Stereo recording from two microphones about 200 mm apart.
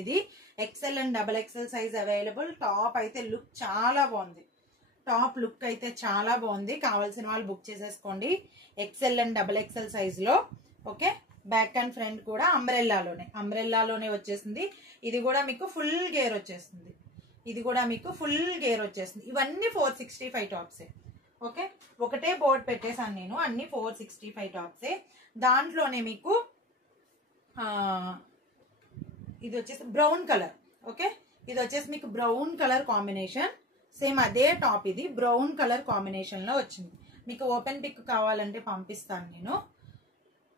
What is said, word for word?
ఇది XL and double XL size available. Top అయితే look చాలా బాగుంది. టాప్ లుక్ అయితే చాలా బాగుంది. కావాల్సిన వాళ్ళు బుక్ చేసేసుకోండి. XL and double XL size లో. ఓకే, బ్యాక్ అండ్ ఫ్రంట్ కూడా అంబ్రెల్లాలోనే అంబ్రెల్లాలోనే వచ్చేసింది. ఇది కూడా మీకు ఫుల్ గేర్ వచ్చేస్తుంది. ఇది కూడా మీకు ఫుల్ గేర్ వచ్చేస్తుంది. ఇవన్నీ ఫోర్ సిక్స్టీ ఫైవ్ టాప్సే. ఓకే, ఒకటే బోర్డ్ పెట్టేసాను నేను. అన్ని ఫోర్ సిక్స్టీ ఫైవ్ టాప్సే. దాంట్లోనే మీకు ఇది వచ్చేసి బ్రౌన్ కలర్. ఓకే, ఇది వచ్చేసి మీకు బ్రౌన్ కలర్ కాంబినేషన్. సేమ్ అదే టాప్. ఇది బ్రౌన్ కలర్ కాంబినేషన్ లో వచ్చింది. మీకు ఓపెన్ పిక్ కావాలంటే పంపిస్తాను నేను.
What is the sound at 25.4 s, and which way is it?
A woman's voice, 15° right (ahead or behind).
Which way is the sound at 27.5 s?
15° right (ahead or behind).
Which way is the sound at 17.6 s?
15° right (ahead or behind).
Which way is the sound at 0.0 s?
20° right (ahead or behind).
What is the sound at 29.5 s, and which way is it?
A woman's voice, 15° right (ahead or behind).